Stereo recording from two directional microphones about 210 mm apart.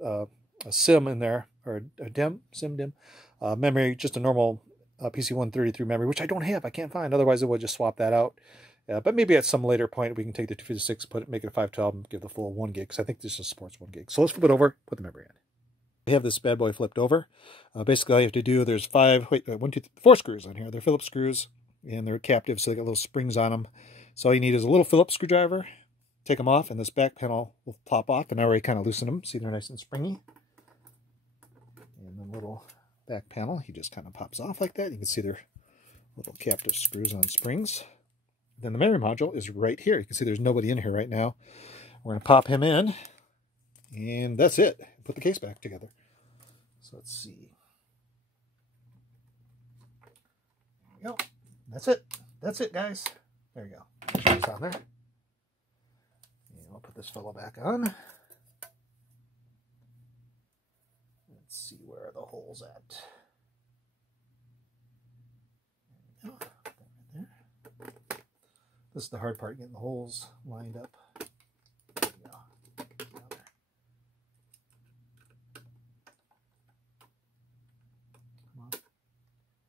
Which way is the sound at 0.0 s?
Centre (ahead or behind).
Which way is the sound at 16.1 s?
25° left (ahead or behind).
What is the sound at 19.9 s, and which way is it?
Speech, 30° left (ahead or behind).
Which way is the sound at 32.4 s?
15° left (ahead or behind).